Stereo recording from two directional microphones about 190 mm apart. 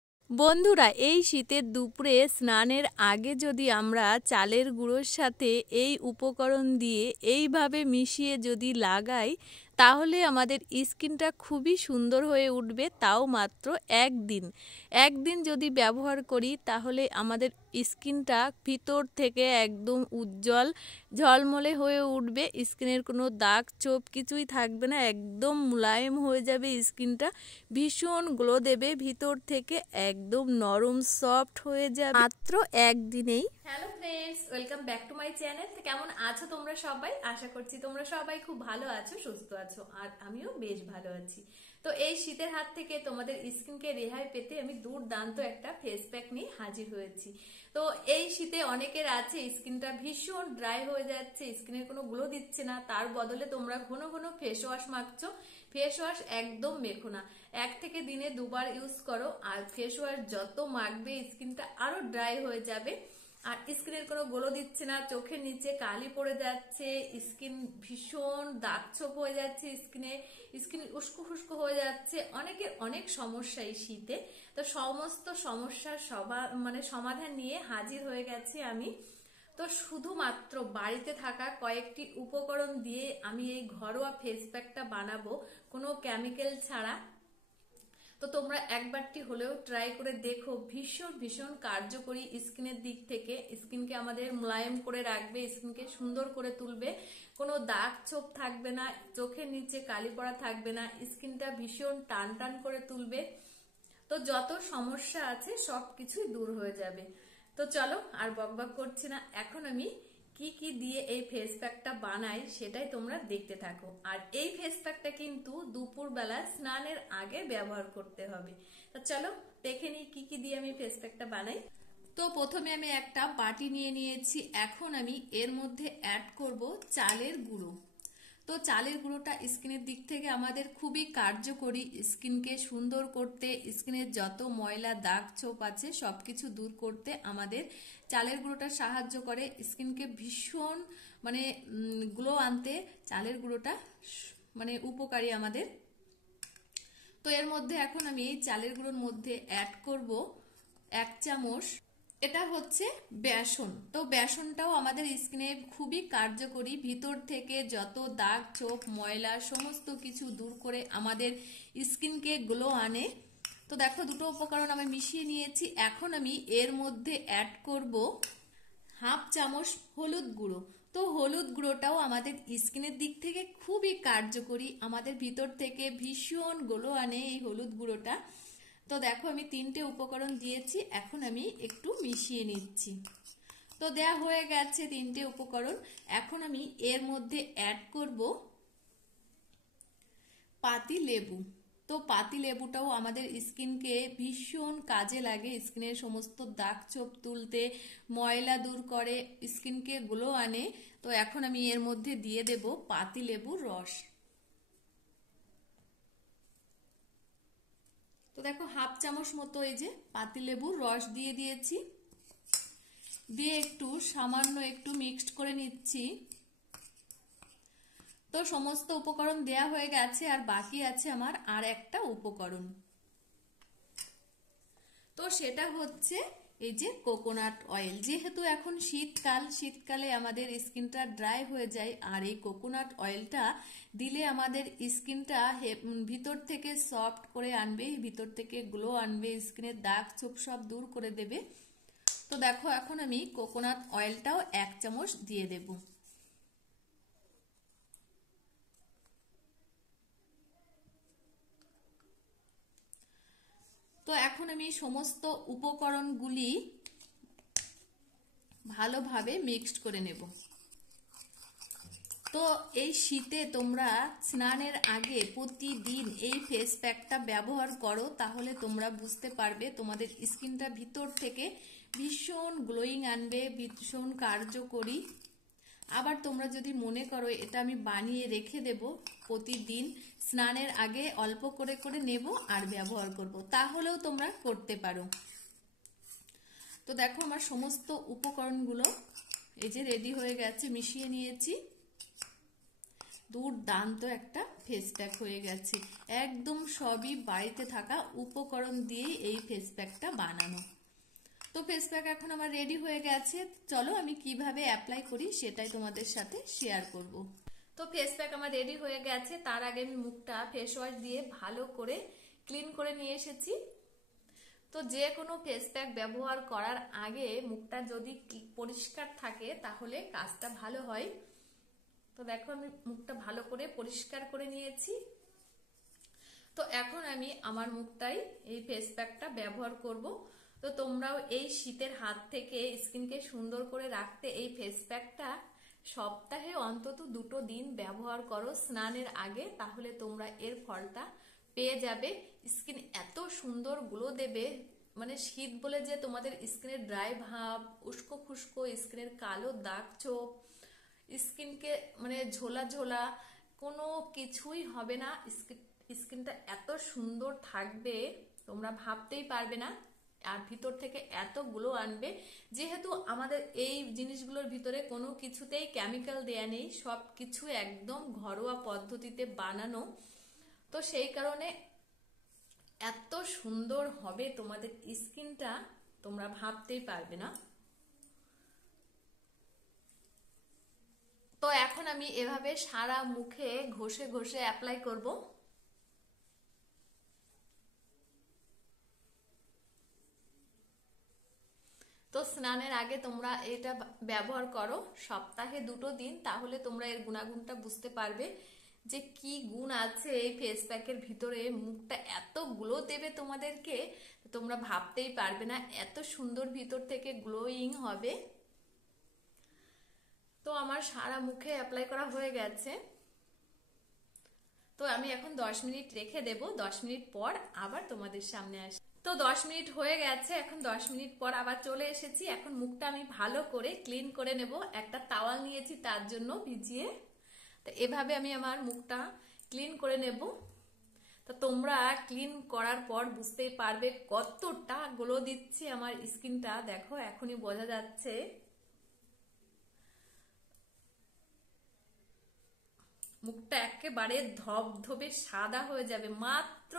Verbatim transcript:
বন্ধুরা, এই শীতের দুপুরে স্নানের আগে যদি আমরা চালের গুঁড়োর সাথে এই উপকরণ দিয়ে এইভাবে মিশিয়ে যদি লাগাই, তাহলে আমাদের স্কিনটা খুবই সুন্দর হয়ে উঠবে। তাও মাত্র একদিন একদিন যদি ব্যবহার করি, তাহলে আমাদের স্কিনটা ভিতর থেকে একদম উজ্জ্বল ঝলমলে হয়ে উঠবে। স্কিনের কোনো দাগ ছোপ কিছুই থাকবে না, একদম মোলায়েম হয়ে যাবে স্কিনটা, ভীষণ গ্লো দেবে ভিতর থেকে, একদম নরম সফট হয়ে যাবে মাত্র একদিনেই। Hello friends, welcome back to my channel. কেমন আছো তোমরা সবাই? আশা করছি তোমরা সবাই খুব ভালো আছো, সুস্থ আছো, আর আমিও বেশ ভালো আছি। তো এই শীতের হাত থেকে তোমাদের স্কিনকে রেহাই পেতে আমি দুর্দান্ত একটা ফেস প্যাক নিয়ে হাজির হয়েছি। তো এই শীতে অনেকের আছে স্কিনটা ভীষণ ড্রাই হয়ে যাচ্ছে, স্কিনের কোনো গ্লো দিচ্ছে না, তার বদলে তোমরা ঘন ঘন ফেস ওয়াশ মাখছো। ফেস ওয়াশ একদম মেখো না, এক থেকে দিনে দুবার ইউজ করো। আর ফেস ওয়াশ যত মাখবে স্কিনটা আরো ড্রাই হয়ে যাবে, আর স্কিনের কোনো গ্লো দিচ্ছে না, চোখের নিচে কালি পড়ে যাচ্ছে, স্কিন ভীষণ দাগ ছোপ হয়ে যাচ্ছে, স্কিনে স্কিন উস্কো ফুস্কো হয়ে যাচ্ছে, অনেকের অনেক সমস্যা এই শীতে। তো সমস্ত সমস্যার সবা মানে সমাধান নিয়ে হাজির হয়ে গেছি আমি। তো শুধুমাত্র বাড়িতে থাকা কয়েকটি উপকরণ দিয়ে আমি এই ঘরোয়া ফেস প্যাকটা বানাবো, কোনো কেমিক্যাল ছাড়া। তো তোমরা একবারটি হলেও ট্রাই করে দেখো, ভীষণ ভীষণ কার্যকরী স্কিনের দিক থেকে। স্কিনকে আমাদের মোলায়েম করে রাখবে, স্কিনকে সুন্দর করে তুলবে, কোনো দাগ ছোপ থাকবে না, চোখের নিচে কালি পড়া থাকবে না, স্কিনটা ভীষণ টান টান করে তুলবে। তো যত সমস্যা আছে সবকিছুই দূর হয়ে যাবে। তো চলো আর বকবক করছি না, এখন আমি কি কি দিয়ে এই ফেস প্যাকটা বানাই সেটাই তোমরা দেখতে থাকো। আর এই ফেস প্যাকটা কিন্তু দুপুর বেলা স্নানের আগে ব্যবহার করতে হবে। তো চলো দেখে নিই কি কি দিয়ে আমি ফেস প্যাকটা বানাই। তো প্রথমে আমি একটা বাটি নিয়ে নিয়েছি, এখন আমি এর মধ্যে অ্যাড করব চালের গুঁড়ো। তো চালের গুঁড়োটা স্কিনের দিক থেকে আমাদের খুবই কার্যকরী, স্কিনকে সুন্দর করতে, স্কিনের যত ময়লা দাগ ছোপ আছে সবকিছু দূর করতে আমাদের চালের গুঁড়োটা সাহায্য করে, স্কিনকে ভীষণ মানে গ্লো আনতে চালের গুঁড়োটা মানে উপকারী আমাদের। তো এর মধ্যে এখন আমি এই চালের গুঁড়োর মধ্যে অ্যাড করব এক চামচ, এটা হচ্ছে বেসন। তো বেসনটাও আমাদের স্কিনে খুবই কার্যকরী, ভিতর থেকে যত দাগ ছোপ ময়লা সমস্ত কিছু দূর করে আমাদের স্কিনকে গ্লো আনে। তো দেখো দুটো উপকরণ আমি মিশিয়ে নিয়েছি, এখন আমি এর মধ্যে অ্যাড করব হাফ চামচ হলুদ গুঁড়ো। তো হলুদ গুঁড়োটাও আমাদের স্কিনের দিক থেকে খুবই কার্যকরী, আমাদের ভিতর থেকে ভীষণ গ্লো আনে এই হলুদ গুঁড়োটা। তো দেখো আমি তিনটে উপকরণ দিয়েছি, এখন আমি একটু মিশিয়ে নিচ্ছি। তো দেয়া হয়ে গেছে তিনটে উপকরণ, এখন আমি এর মধ্যে অ্যাড করব পাতি লেবু। তো পাতি লেবুটাও আমাদের স্কিনকে ভীষণ কাজে লাগে, স্কিনের সমস্ত দাগ ছোপ তুলতে, ময়লা দূর করে, স্কিনকে গ্লো আনে। তো এখন আমি এর মধ্যে দিয়ে দেব পাতি লেবুর রস। তো দেখো হাফ চামচ মতো এই যে পাতিলেবুর রস দিয়ে দিয়েছি, দিয়ে একটু সামান্য একটু মিক্সড করে নিচ্ছি। তো সমস্ত উপকরণ দেয়া হয়ে গেছে, আর বাকি আছে আমার আর একটা উপকরণ। তো সেটা হচ্ছে এই যে কোকোনাট অয়েল। যেহেতু এখন শীতকাল, শীতকালে আমাদের স্কিনটা ড্রাই হয়ে যায়, আর এই কোকোনাট অয়েলটা দিলে আমাদের স্কিনটা ভিতর থেকে সফট করে আনবে, ভিতর থেকে গ্লো আনবে, স্কিনের দাগ ছোপ সব দূর করে দেবে। তো দেখো এখন আমি কোকোনাট অয়েলটাও এক চামচ দিয়ে দেব। তো এখন আমি সমস্ত উপকরণগুলি ভালোভাবে মিক্সড করে নেব। তো এই শীতে তোমরা স্নানের আগে প্রতিদিন এই ফেস প্যাকটা ব্যবহার করো, তাহলে তোমরা বুঝতে পারবে তোমাদের স্কিনটা ভিতর থেকে ভীষণ গ্লোয়িং আনবে, ভীষণ কার্যকরী। আবার তোমরা যদি মনে করো এটা আমি বানিয়ে রেখে দেব, প্রতিদিন স্নানের আগে অল্প করে করে নেব আর ব্যবহার করব, তাহলেও তোমরা করতে পারো। তো দেখো আমার সমস্ত উপকরণগুলো এই যে রেডি হয়ে গেছে, মিশিয়ে নিয়েছি। দুর্দান্ত একটা ফেস প্যাক হয়ে গেছে। একদম সবই বাড়িতে থাকা উপকরণ দিয়ে এই ফেস প্যাকটা বানানো। তো ফেস প্যাক এখন আমার রেডি হয়ে গেছে। চলো আমি কিভাবে অ্যাপ্লাই করি সেটাই তোমাদের সাথে শেয়ার করব। তো ফেস প্যাক আমার রেডি হয়ে গেছে। তার আগে আমি মুখটা ফেস ওয়াশ দিয়ে ভালো করে ক্লিন করে নিয়ে এসেছি। তো যে কোনো ফেস প্যাক ব্যবহার করার আগে মুখটা যদি পরিষ্কার থাকে তাহলে কাজটা ভালো হয়। তো দেখো আমি মুখটা ভালো করে পরিষ্কার করে নিয়েছি। তো এখন আমি আমার মুখটাই এই ফেস প্যাকটা ব্যবহার করব। তো তোমরাও এই শীতের হাত থেকে স্কিনকে সুন্দর করে রাখতে এই ফেস প্যাকটা সপ্তাহে অন্তত দুটো দিন ব্যবহার করো স্নানের আগে, তাহলে তোমরা এর ফলটা পেয়ে যাবে। স্কিন এত সুন্দর গ্লো দেবে, মানে শীত বলে যে তোমাদের স্কিনের ড্রাই ভাব, উস্কো খুস্কো স্কিনের কালো দাগ ছোপ, স্কিনকে মানে ঝোলা ঝোলা কোনো কিছুই হবে না। স্কিনটা এত সুন্দর থাকবে তোমরা ভাবতেই পারবে না, আর ভিতর থেকে এত গ্লো আনবে। যেহেতু আমাদের এই জিনিসগুলোর ভিতরে কোনো কিছুতেই কেমিক্যাল দেয়া নেই, সব কিছু একদম ঘরোয়া পদ্ধতিতে বানানো, তো সেই কারণে এত সুন্দর হবে তোমাদের স্কিনটা তোমরা ভাবতেই পারবে না। তো এখন আমি এভাবে সারা মুখে ঘষে ঘষে অ্যাপ্লাই করব। তো স্নানের আগে তোমরা এটা ব্যবহার করো সপ্তাহে দুটো দিন, তাহলে তোমরা এর গুণাগুণটা বুঝতে পারবে যে কি গুণ আছে এই ফেস প্যাকের ভিতরে। মুখটা এত গ্লো দেবে তোমাদেরকে, তোমরা ভাবতেই পারবে না, এত সুন্দর ভিতর থেকে গ্লোয়িং হবে। তো আমার সারা মুখে অ্যাপ্লাই করা হয়ে গেছে। তো আমি এখন দশ মিনিট রেখে দেব, দশ মিনিট পর আবার তোমাদের সামনে আসি। তো দশ মিনিট হয়ে গেছে, এখন দশ মিনিট পর আবার চলে এসেছি। এখন মুখটা আমি ভালো করে ক্লিন করে নেব। একটা তাওয়াল নিয়েছি তার জন্য ভিজিয়ে, তো এভাবে আমি আমার মুখটা ক্লিন করে নেব। তো তোমরা ক্লিন করার পর বুঝতেই পারবে কতটা গ্লো দিচ্ছে আমার স্কিনটা। দেখো এখনই বোঝা যাচ্ছে। মুখটা একেবারে ধবধবে সাদা হয়ে যাবে মাত্র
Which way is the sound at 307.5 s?
Centre (ahead or behind).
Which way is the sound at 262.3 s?
40° left (ahead or behind).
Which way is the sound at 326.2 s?
Centre (ahead or behind).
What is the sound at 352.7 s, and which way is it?
A woman's voice, centre (ahead or behind).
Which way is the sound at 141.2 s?
45° left (ahead or behind).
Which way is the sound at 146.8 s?
45° left (ahead or behind).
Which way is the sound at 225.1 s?
60° left (ahead or behind).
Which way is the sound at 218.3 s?
40° left (ahead or behind).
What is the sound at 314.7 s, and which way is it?
A woman's voice, centre (ahead or behind).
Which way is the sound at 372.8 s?
Centre (ahead or behind).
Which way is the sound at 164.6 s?
40° left (ahead or behind).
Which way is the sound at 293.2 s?
40° left (ahead or behind).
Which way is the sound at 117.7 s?
10° right (ahead or behind).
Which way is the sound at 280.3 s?
45° left (ahead or behind).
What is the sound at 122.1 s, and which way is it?
A woman's voice, 45° left (ahead or behind).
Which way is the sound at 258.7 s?
40° left (ahead or behind).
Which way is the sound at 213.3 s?
35° left (ahead or behind).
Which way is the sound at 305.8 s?
40° left (ahead or behind).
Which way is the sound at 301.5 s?
40° left (ahead or behind).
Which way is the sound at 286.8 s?
40° left (ahead or behind).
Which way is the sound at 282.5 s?
40° left (ahead or behind).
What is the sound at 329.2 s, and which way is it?
A woman's voice, 5° right (ahead or behind).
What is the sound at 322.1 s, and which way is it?
A woman's voice, 10° right (ahead or behind).